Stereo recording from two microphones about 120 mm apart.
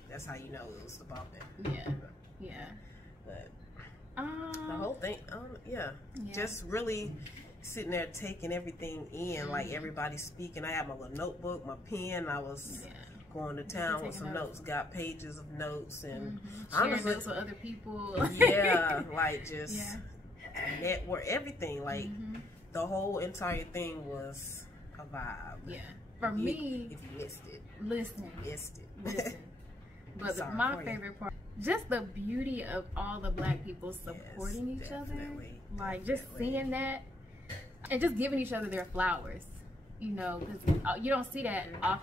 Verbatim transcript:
That's how you know it was the bumping. Yeah, yeah. But um, the whole thing, um, yeah. yeah, just really sitting there taking everything in, mm-hmm. like everybody speaking. I had my little notebook, my pen. I was yeah. going to town with some notes. notes, got pages of notes, and mm-hmm. honestly, notes with other people. Yeah, like just yeah. network, everything. Like mm-hmm. the whole entire thing was a vibe. Yeah, for you, me, if you missed it, listen, missed it, listen. But Sorry my favorite part, just the beauty of all the black people supporting yes, each definitely, other, like definitely. just seeing that, and just giving each other their flowers. You know, because you don't see that often.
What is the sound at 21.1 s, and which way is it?
Speech, 25° left (ahead or behind).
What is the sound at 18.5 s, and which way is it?
Speech, 15° left (ahead or behind).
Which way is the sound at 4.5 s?
20° left (ahead or behind).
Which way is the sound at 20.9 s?
25° left (ahead or behind).